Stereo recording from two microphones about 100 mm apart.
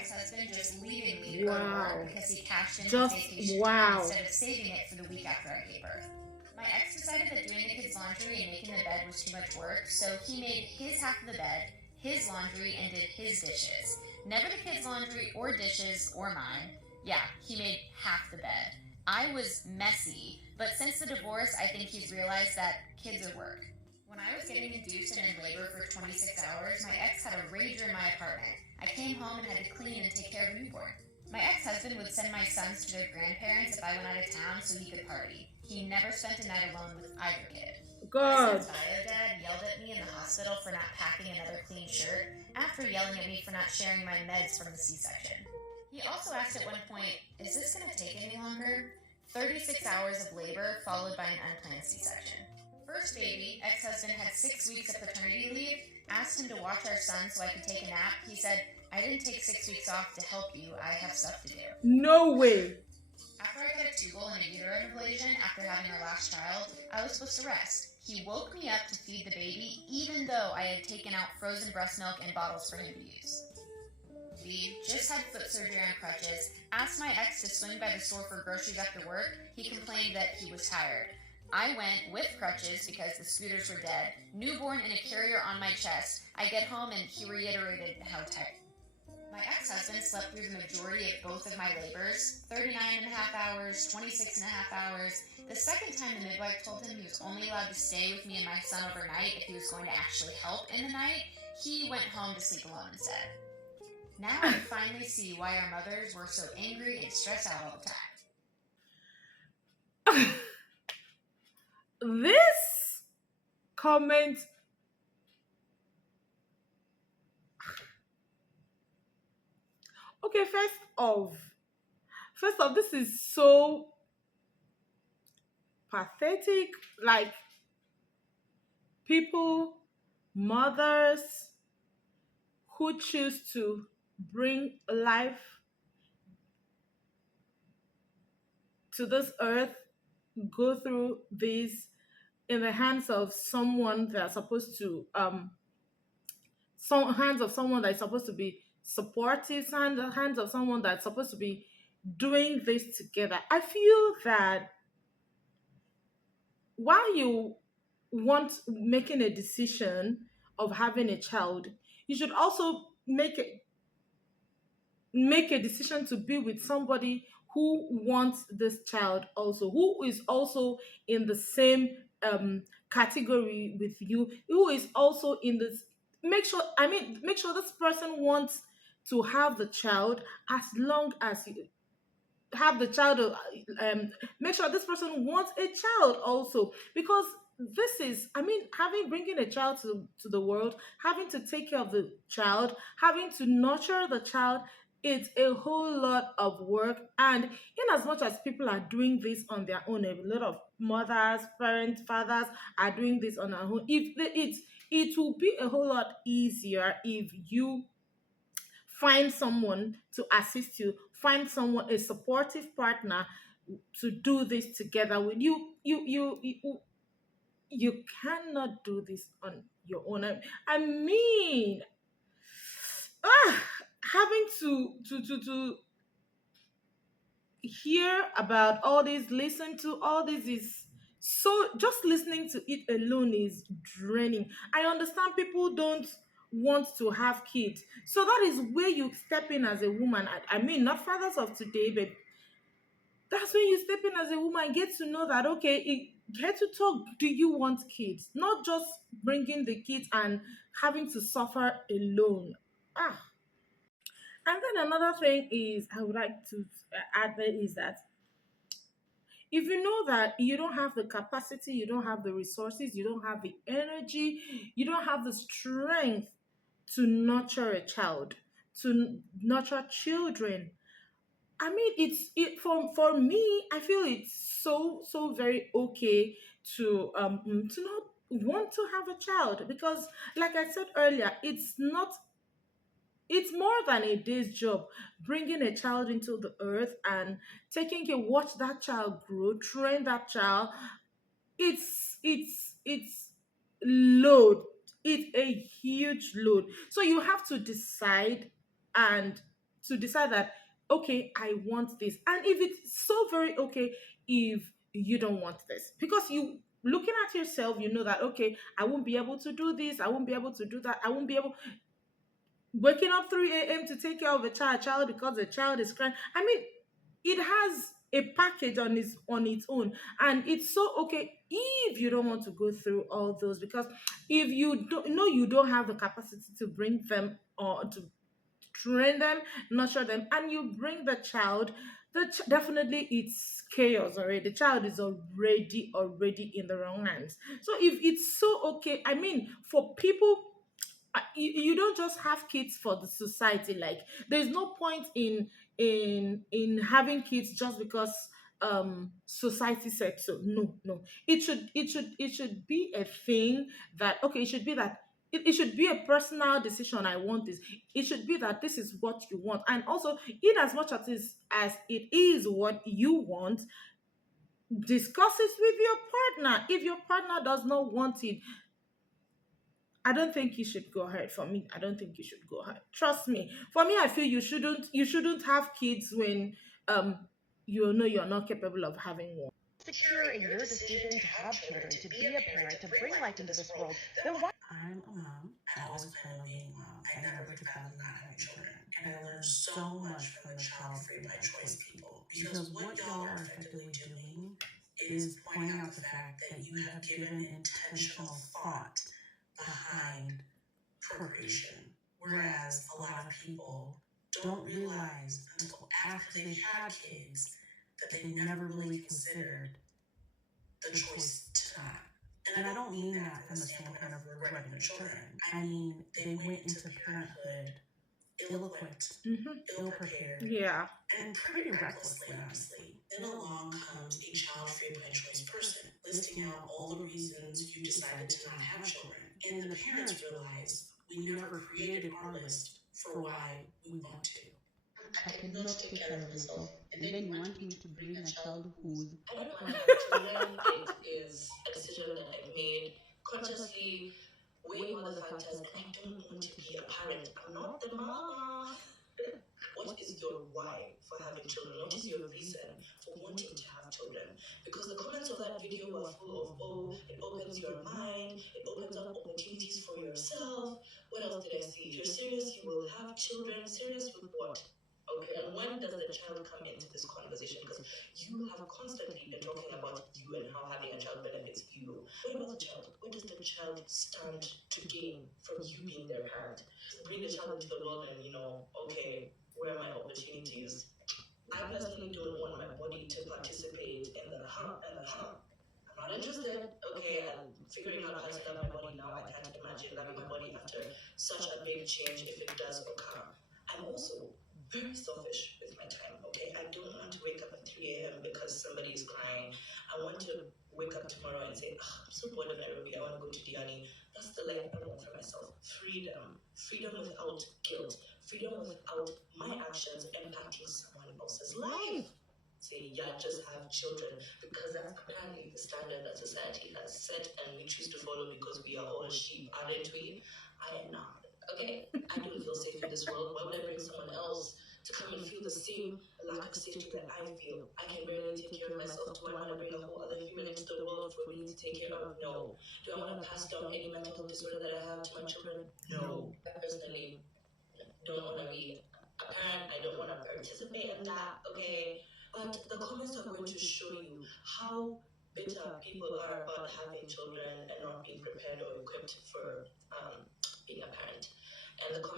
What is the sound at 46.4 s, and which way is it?
A woman's voice, 45° right (ahead or behind).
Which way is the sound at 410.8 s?
45° right (ahead or behind).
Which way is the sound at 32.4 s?
45° right (ahead or behind).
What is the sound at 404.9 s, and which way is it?
Speech, 45° right (ahead or behind).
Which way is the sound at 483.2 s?
40° right (ahead or behind).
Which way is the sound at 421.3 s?
40° right (ahead or behind).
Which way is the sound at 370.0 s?
15° left (ahead or behind).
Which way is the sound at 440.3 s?
20° left (ahead or behind).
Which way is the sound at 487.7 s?
45° right (ahead or behind).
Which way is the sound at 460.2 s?
40° right (ahead or behind).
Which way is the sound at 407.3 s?
40° right (ahead or behind).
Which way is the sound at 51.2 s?
45° right (ahead or behind).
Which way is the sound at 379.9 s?
45° right (ahead or behind).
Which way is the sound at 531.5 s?
40° right (ahead or behind).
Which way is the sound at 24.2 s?
50° right (ahead or behind).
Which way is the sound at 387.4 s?
40° right (ahead or behind).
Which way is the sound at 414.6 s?
40° right (ahead or behind).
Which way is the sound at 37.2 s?
Centre (ahead or behind).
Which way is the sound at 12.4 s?
45° right (ahead or behind).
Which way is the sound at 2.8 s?
20° left (ahead or behind).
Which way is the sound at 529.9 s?
40° right (ahead or behind).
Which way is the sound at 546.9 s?
40° right (ahead or behind).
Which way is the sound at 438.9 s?
45° right (ahead or behind).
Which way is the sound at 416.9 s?
40° right (ahead or behind).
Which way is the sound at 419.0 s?
45° right (ahead or behind).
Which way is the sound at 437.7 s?
45° right (ahead or behind).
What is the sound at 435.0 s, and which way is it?
Dishes, 45° right (ahead or behind).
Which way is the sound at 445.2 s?
40° right (ahead or behind).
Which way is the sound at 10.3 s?
45° right (ahead or behind).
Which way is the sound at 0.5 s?
45° right (ahead or behind).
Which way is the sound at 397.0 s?
40° right (ahead or behind).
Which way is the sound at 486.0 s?
40° right (ahead or behind).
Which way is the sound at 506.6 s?
45° right (ahead or behind).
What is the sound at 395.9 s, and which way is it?
Music, 40° right (ahead or behind).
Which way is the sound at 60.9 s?
45° right (ahead or behind).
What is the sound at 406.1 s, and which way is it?
A man's voice, 40° right (ahead or behind).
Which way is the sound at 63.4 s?
45° right (ahead or behind).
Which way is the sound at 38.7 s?
45° right (ahead or behind).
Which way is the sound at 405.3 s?
40° right (ahead or behind).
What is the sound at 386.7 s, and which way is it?
Music, 40° right (ahead or behind).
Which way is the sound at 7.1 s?
45° right (ahead or behind).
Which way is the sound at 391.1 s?
40° right (ahead or behind).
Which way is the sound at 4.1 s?
50° right (ahead or behind).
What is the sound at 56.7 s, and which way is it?
A woman's voice, 45° right (ahead or behind).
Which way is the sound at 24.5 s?
45° right (ahead or behind).